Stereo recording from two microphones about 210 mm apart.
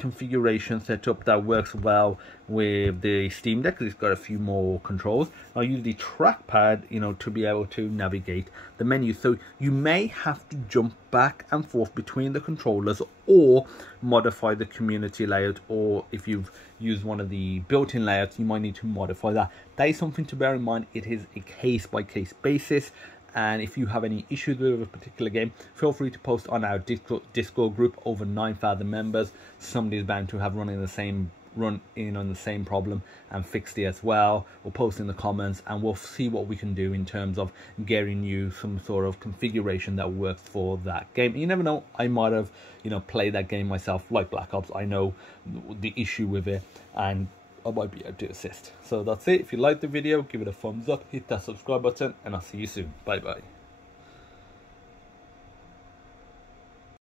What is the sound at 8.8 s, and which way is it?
Speech, 20° left (ahead or behind).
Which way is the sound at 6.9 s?
5° left (ahead or behind).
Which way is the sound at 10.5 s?
Centre (ahead or behind).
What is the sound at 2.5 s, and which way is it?
Speech, centre (ahead or behind).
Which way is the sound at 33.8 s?
5° right (ahead or behind).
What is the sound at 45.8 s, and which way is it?
Speech, 5° right (ahead or behind).